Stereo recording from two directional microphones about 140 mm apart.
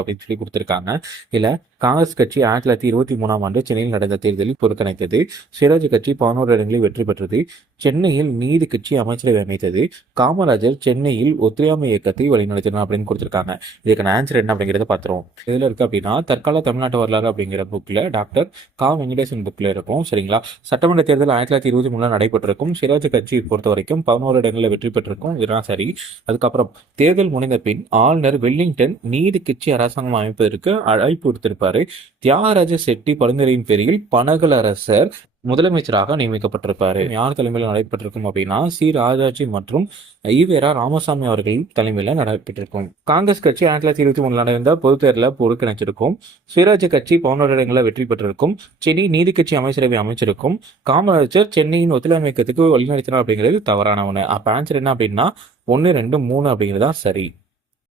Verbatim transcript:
அப்படின்னு சொல்லி கொடுத்துருக்காங்க. இல்ல காங்கிரஸ் கட்சி ஆயிரத்தி தொள்ளாயிரத்தி இருபத்தி மூணாம் ஆண்டு சென்னையில் நடந்த தேர்தலில் புறக்கணித்தது. சுயராஜ் கட்சி பதினோரு இடங்களில் வெற்றி பெற்றது. சென்னையில் நீதி கட்சி அமைச்சரவை அமைத்தது. காமராஜர் சென்னையில் ஒத்துழையாமை இயக்கத்தை வழிநடத்தினார் அப்படின்னு கொடுத்துருக்காங்க. இதுக்கான ஆன்சர் என்ன அப்படிங்கிறத பார்த்துருவோம். இதுல இருக்கு அப்படின்னா தற்கால தமிழ்நாட்டு வரலாறு அப்படிங்கிற புக்ல டாக்டர் கா வெங்கடேசன் புக்ல இருக்கும். சரிங்களா. சட்டமன்ற தேர்தல் ஆயிரத்தி தொள்ளாயிரத்தி இருபத்தி மூணுல நடைபெற்றிருக்கும். சுயராஜ் கட்சி பொறுத்த வரைக்கும் பதினோரு இடங்களில் வெற்றி பெற்றிருக்கும். இதுதான் சரி. அதுக்கப்புறம் தேர்தல் முடிந்த பின் ஆளுநர் வெல்லிங்டன் நீதி கட்சி அரசாங்கம் அமைப்பதற்கு அழைப்பு விடுத்திருப்பாரு. தியாகராஜ செட்டி பரிந்துரையின் பேரில் பனகல் அரசர் முதலமைச்சராக நியமிக்கப்பட்டிருப்பாரு. யார் தலைமையில் நடைபெற்றிருக்கும் அப்படின்னா சி ராஜாஜி மற்றும் ஈவேரா ராமசாமி அவர்கள் தலைமையில நடைபெற்றிருக்கும். காங்கிரஸ் கட்சி ஆயிரத்தி தொள்ளாயிரத்தி இருபத்தி மூணுல நடந்த பொது தேர்தலில் புறக்கணிச்சிருக்கும். சுயராஜ் கட்சி பதினோரு இடங்களில் வெற்றி பெற்றிருக்கும். சென்னை நீதி கட்சி அமைச்சரவை அமைச்சிருக்கும். காமராஜர் சென்னையின் ஒத்துழையாமை இயக்கத்துக்கு வழிநடத்தினார் அப்படிங்கிறது தவறான ஒண்ணு. அப்ப ஆன்சர் என்ன அப்படின்னா ஒன்னு ரெண்டு மூணு அப்படிங்கிறதா சரி.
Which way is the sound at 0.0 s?
30° right (ahead or behind).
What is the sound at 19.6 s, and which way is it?
Speech, 35° right (ahead or behind).